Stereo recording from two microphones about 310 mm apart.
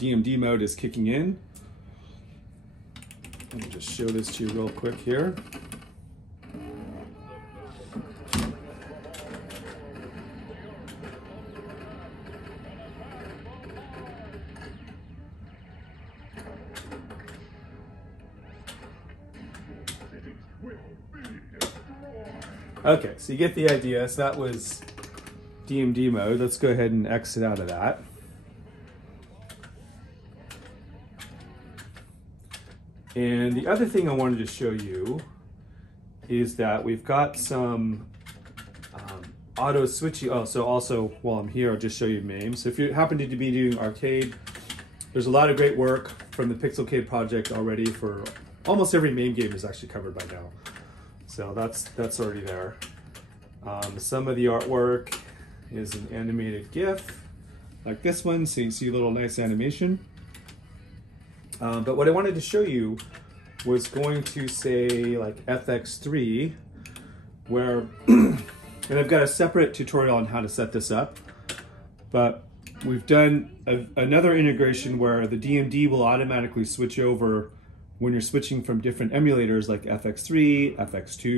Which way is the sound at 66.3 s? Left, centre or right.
Centre.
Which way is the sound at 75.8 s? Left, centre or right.
Right.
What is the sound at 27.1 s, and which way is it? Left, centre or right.
Speech, centre.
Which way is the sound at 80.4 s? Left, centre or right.
Centre.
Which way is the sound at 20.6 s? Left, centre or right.
Centre.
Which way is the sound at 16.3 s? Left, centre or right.
Centre.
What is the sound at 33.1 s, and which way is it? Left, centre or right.
Speech, centre.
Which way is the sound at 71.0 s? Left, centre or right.
Centre.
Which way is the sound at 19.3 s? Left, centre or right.
Centre.